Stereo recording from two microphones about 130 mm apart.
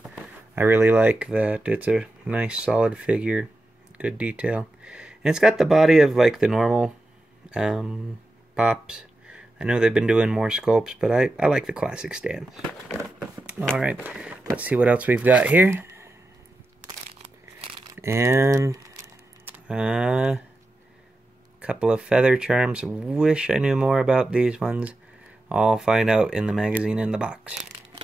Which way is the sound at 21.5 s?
10° right (ahead or behind).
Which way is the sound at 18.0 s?
20° right (ahead or behind).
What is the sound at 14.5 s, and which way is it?
Speech, 10° right (ahead or behind).